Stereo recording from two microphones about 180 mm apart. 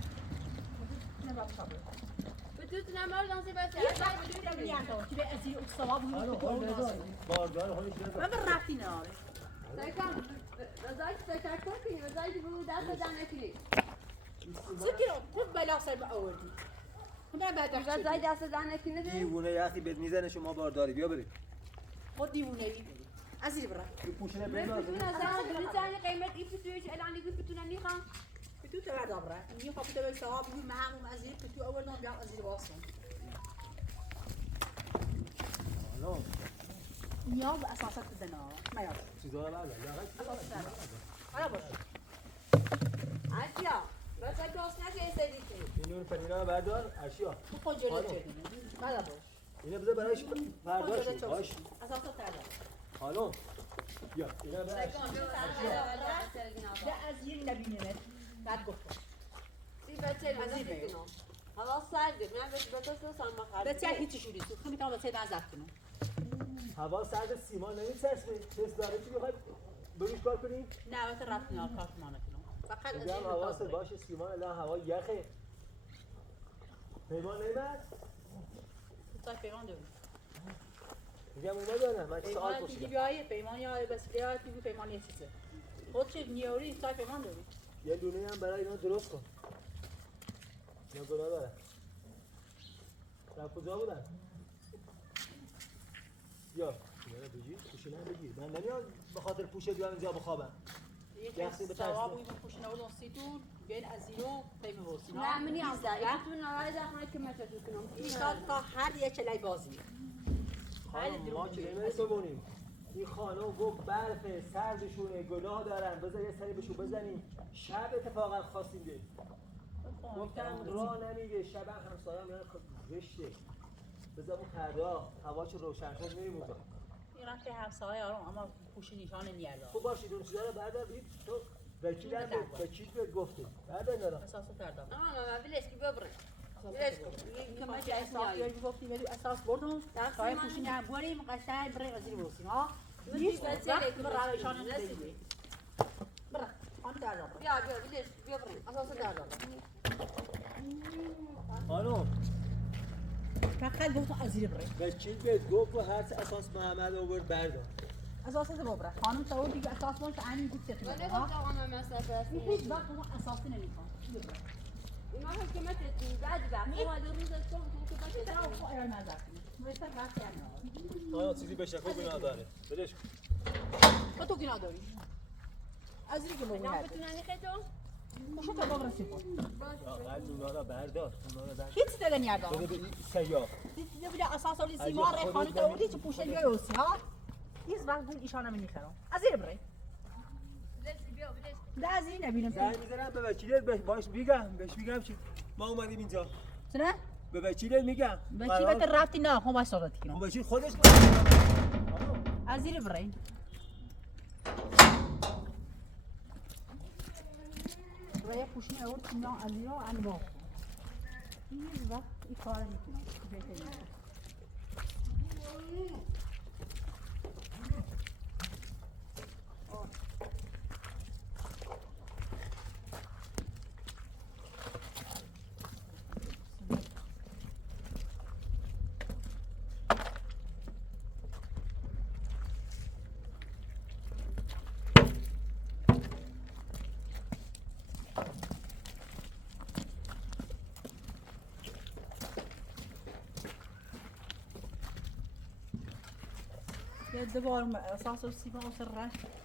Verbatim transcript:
بتوتنا مردان سبت هذا اللي يعطوه كده أزيل الصواب ما برافينا هذا سكان بزايد سكاكو كني بزايد بودات بدنا كني سكيرو خذ بلا صيب أولي ما بعد بزايد أصدقنا كني دیوونه يا أخي بيت ميزانه شما بارداری بیا برید خود دیوونه ای أزيل برا بوشنا بينا زمان بنتاني قيمة إبتسويش الآن يقول بتونا نيخا بتو تبع دبرة نيخا بتو بالثواب يقول معهم أزيل بتو أول نوم بيعم أزيل واصل لا نياب أساسات الدنا ما يعرف سيدنا لا لا لا أنا بس عشيا بس أتوقع كي يسديك إنه فنينا بعدار عشيا بخجلت شديد ما لا بس إنه بذا براش بعدار باش أساسات تعال خانم يا إنه براش ده أزيل نبينه بعد قفل سيبتين أزيل خلاص سعد ما بس بتصل صار مخارج بس هيك شو ليش خلينا نتعامل سيد عزتنا هوا سعد سیمان نمی‌سرس چیز داره چی می‌خوای بروش کار کنی؟ نه وقت رفت نیار کارت ما نکنم فقط از این هوا باشه سیمان الان هوا یخه پیمان نمی‌مد؟ تا پیمان دارم میگم اومدن من چه سوال پرسیدم بیای پیمان یا بس بیای تیوی پیمان یه چیزه خود چه نیاری تا پیمان داری یه دونه هم برای اینا درست کن اینا گناه داره در کجا بودن؟ یا یه بگیر پوشنه هم بگیر من نمیاد به خاطر پوشه بیام اینجا بخوابم یخسی به ترس سواب میگم پوشنه و دستیتون بین ازیلو تیم واسه نه منی از دایتون نوای داخل کمه کنم ایشان تا هر یه چلای بازی خانم ما که نمی‌تونیم این خانم گفت برف سردشونه گناه دارن بذار یه سری بهشون بزنیم شب اتفاقا خواستیم دید گفتم راه نمیگه شب همسایه‌ام میان زشته بذار اون فردا هوا چه روشن شد میریم اونجا ایران که همسایه آرام اما پوش نشان نمیاد خب باشید اون چیزا رو بردار بید تو وکیل هم وکیل بهت گفته بردار اینا رو اساسو کردم نه نه ولش کی ببره ولش کی که ما جای ساختیاری گفتی ولی اساس بردم خواهی پوشی نبوریم قشنگ برای وزیر برسیم ها نیست وقت برای روشان نمیدی برا آن دردار بیا بیا ولش بیا بریم اساسو دردار خانم فقط گفتم ازیر بره وکیل بهت گفت و هر چه اساس محمد آورد بردار اساس رو ببره خانم تا اون دیگه اساس مون همین بود سه تا ولی گفتم اون مسئله هیچ وقت اون اساسی نمیخوام این ما که متن بعد بعد ما دو روز از تو که باشه تا اون خیلی نزدیک مثلا وقتی انا آیا چیزی به شکل گناه داره بلش کن تو گناه داری ازری که مون نه بتونانی خیتو شو تا بابا رسید باشه اونا رو بردار اونا رو بردار هیچ دل نمیاد بده به سیاه دیگه بده اساس ولی سیمار خانه تا اونی چه پوشه بیاوسی ها هیچ وقت اون ایشانا نمیخرم ازیر بره ده از این نبینم زنگ میزنم به وکیلت باش میگم بهش میگم چی ما اومدیم اینجا چرا به وکیلت میگم وکیلت رفتی نه خب باش صحبت کنم وکیل خودش ازیر بره رای پوشین اول اینا ازیرا انواع این وقت این کار میکنم بهتره دوباره اساس سیمان و سر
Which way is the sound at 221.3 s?
Centre (ahead or behind).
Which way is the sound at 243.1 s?
60° left (ahead or behind).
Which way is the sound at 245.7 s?
25° right (ahead or behind).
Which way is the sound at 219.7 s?
15° right (ahead or behind).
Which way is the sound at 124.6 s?
Centre (ahead or behind).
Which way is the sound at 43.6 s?
25° right (ahead or behind).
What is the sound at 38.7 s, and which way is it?
A woman's voice, 15° right (ahead or behind).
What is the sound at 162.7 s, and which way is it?
Speech, 15° left (ahead or behind).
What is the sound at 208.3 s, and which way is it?
Speech, 25° right (ahead or behind).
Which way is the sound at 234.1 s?
5° left (ahead or behind).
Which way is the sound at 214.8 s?
Centre (ahead or behind).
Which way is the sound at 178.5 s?
30° left (ahead or behind).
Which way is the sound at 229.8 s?
5° right (ahead or behind).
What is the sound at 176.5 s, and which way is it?
Speech, 5° left (ahead or behind).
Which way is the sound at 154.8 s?
25° left (ahead or behind).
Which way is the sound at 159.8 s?
5° right (ahead or behind).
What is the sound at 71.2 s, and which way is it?
A woman's voice, 10° left (ahead or behind).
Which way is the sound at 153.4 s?
55° right (ahead or behind).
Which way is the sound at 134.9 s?
40° left (ahead or behind).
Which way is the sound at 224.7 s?
25° right (ahead or behind).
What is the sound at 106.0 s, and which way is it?
A woman's voice, 10° left (ahead or behind).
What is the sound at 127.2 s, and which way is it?
Speech, centre (ahead or behind).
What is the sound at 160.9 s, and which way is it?
Speech, 15° left (ahead or behind).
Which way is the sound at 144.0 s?
5° left (ahead or behind).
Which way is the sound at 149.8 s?
50° right (ahead or behind).